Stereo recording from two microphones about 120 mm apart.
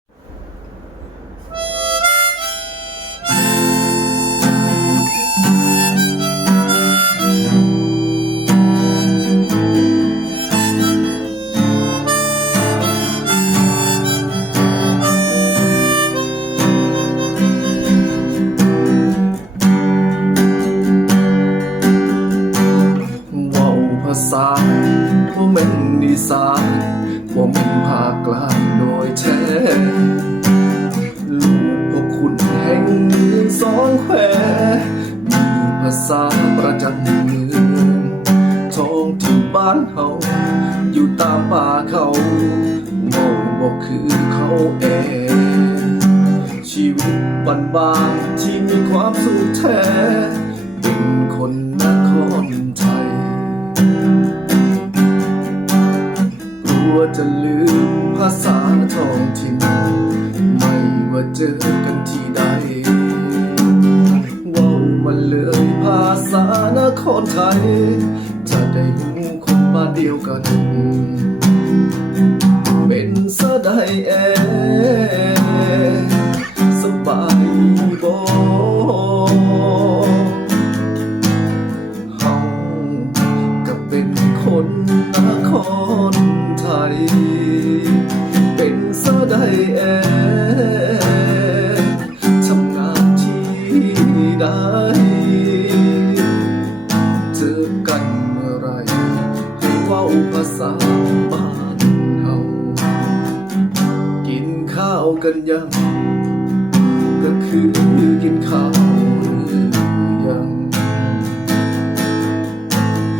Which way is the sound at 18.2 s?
Centre (ahead or behind).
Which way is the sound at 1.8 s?
45° right (ahead or behind).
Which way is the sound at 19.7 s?
Centre (ahead or behind).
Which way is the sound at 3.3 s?
45° right (ahead or behind).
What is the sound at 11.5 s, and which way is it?
Harmonica, 5° right (ahead or behind).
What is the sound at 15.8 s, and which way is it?
Harmonica, 40° right (ahead or behind).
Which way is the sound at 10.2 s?
45° right (ahead or behind).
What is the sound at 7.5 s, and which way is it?
Music, 45° right (ahead or behind).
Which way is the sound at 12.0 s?
45° right (ahead or behind).